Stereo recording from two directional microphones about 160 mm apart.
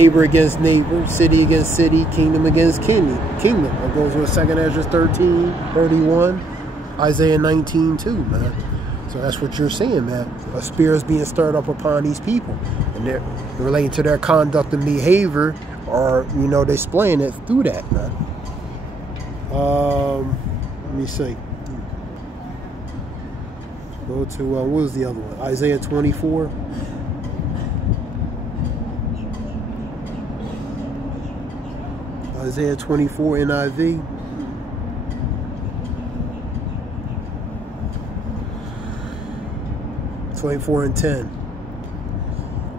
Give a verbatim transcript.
neighbor against neighbor, city against city, kingdom against kingdom. Kingdom. That goes with Second Ezra thirteen, thirty-one, Isaiah nineteen too, man. So that's what you're saying, man. A spirit is being stirred up upon these people, and they're relating to their conduct and behavior, or you know, they're displaying it through that, man. Um, let me see. Go to uh, what was the other one? Isaiah twenty-four. Isaiah twenty-four N I V. twenty-four and ten.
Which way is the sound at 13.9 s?
5° right (ahead or behind).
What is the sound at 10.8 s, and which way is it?
Speech, 15° right (ahead or behind).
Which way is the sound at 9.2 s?
25° right (ahead or behind).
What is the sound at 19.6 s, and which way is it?
Speech, 10° right (ahead or behind).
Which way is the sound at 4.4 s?
10° right (ahead or behind).